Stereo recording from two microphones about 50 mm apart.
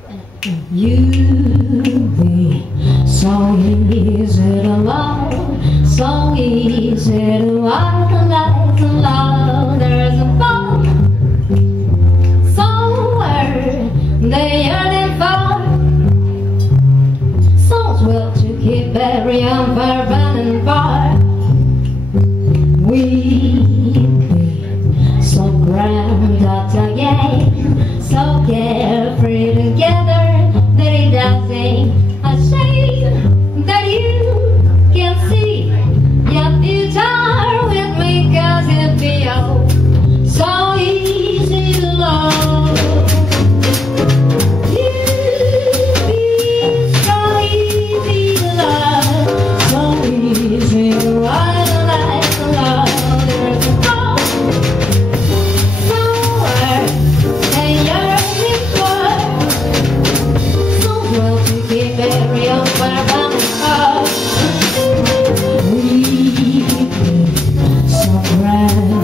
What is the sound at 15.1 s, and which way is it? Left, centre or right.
Music, centre.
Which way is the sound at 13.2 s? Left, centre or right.
Centre.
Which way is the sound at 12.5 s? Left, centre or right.
Right.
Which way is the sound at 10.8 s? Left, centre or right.
Centre.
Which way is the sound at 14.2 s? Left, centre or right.
Right.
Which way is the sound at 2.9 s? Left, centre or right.
Centre.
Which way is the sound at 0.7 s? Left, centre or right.
Centre.